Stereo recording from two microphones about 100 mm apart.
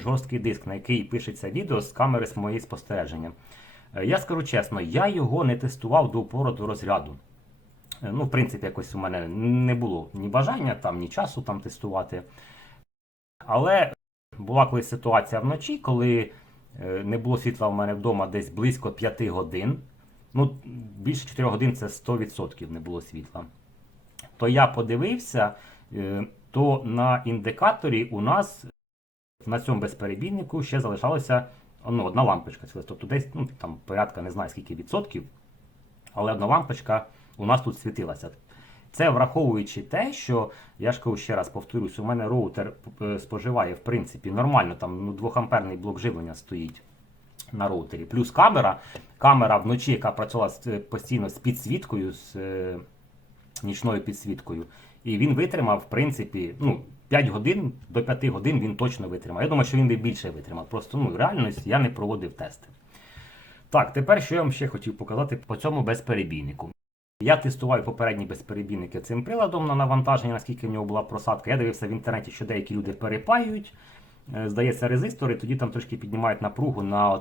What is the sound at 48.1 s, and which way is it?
Speech, 25° left (ahead or behind).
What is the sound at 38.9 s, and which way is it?
Speech, 25° left (ahead or behind).